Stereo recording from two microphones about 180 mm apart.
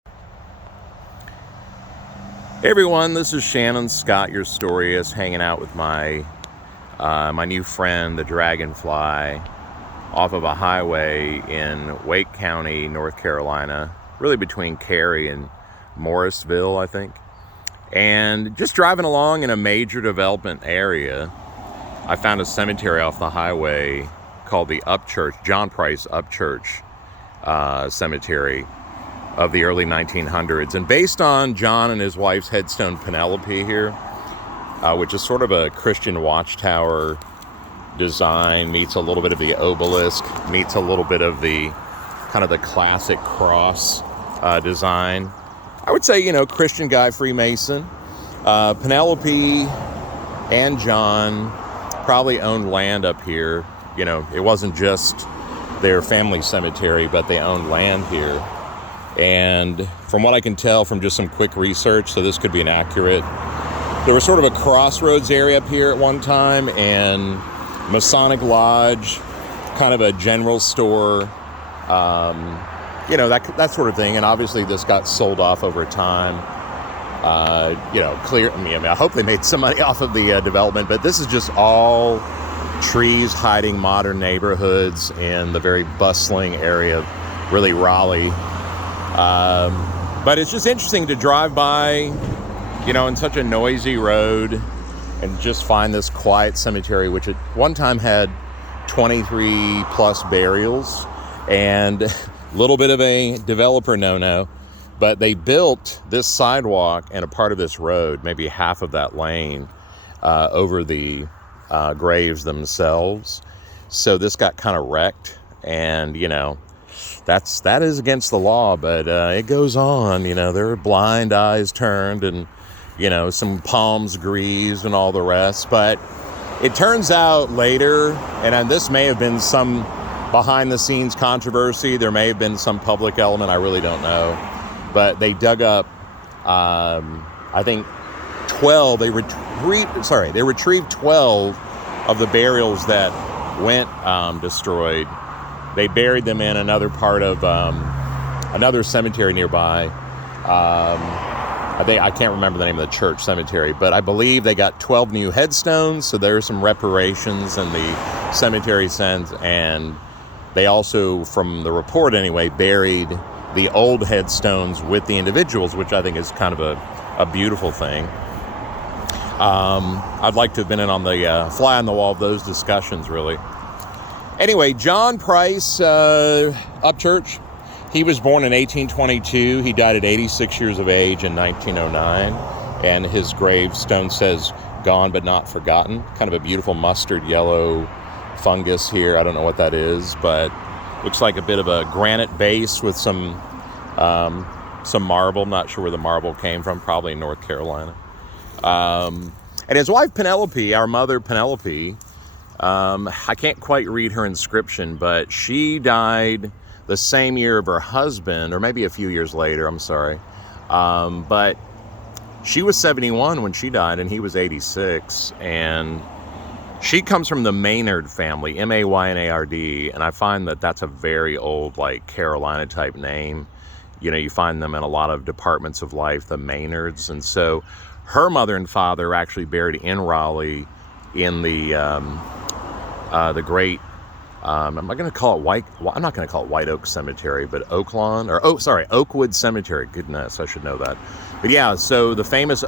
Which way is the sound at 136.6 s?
50° left (ahead or behind).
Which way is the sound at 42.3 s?
20° right (ahead or behind).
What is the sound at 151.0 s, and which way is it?
Vehicle, centre (ahead or behind).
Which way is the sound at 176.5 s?
30° left (ahead or behind).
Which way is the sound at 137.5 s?
20° left (ahead or behind).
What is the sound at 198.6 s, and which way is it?
Speech, 10° left (ahead or behind).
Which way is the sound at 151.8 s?
25° left (ahead or behind).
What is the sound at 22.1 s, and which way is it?
Speech, 5° left (ahead or behind).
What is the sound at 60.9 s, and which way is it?
Speech, 40° left (ahead or behind).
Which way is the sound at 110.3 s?
25° left (ahead or behind).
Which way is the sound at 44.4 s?
15° right (ahead or behind).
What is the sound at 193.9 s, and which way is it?
Speech, 50° left (ahead or behind).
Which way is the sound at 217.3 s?
15° left (ahead or behind).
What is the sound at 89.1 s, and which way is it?
Speech, 15° left (ahead or behind).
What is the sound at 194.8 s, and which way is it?
Speech, 15° left (ahead or behind).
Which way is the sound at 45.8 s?
15° left (ahead or behind).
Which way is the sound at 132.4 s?
20° left (ahead or behind).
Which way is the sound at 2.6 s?
10° left (ahead or behind).